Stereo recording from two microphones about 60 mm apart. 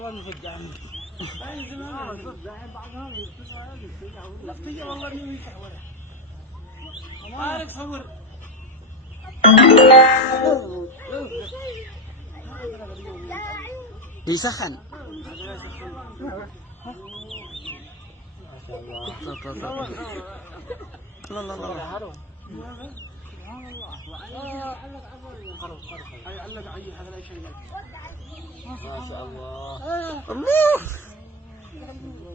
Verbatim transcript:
صدقني صدقني بعضهم لفتي والله مين يصورها ما عارف صور يسخن لا لا لا سبحان الله علق علق هذا لا شيء ما شاء الله الله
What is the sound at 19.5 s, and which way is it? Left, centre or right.
Speech, left.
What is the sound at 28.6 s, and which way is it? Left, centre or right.
Speech, left.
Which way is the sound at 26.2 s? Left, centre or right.
Left.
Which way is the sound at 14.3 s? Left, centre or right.
Left.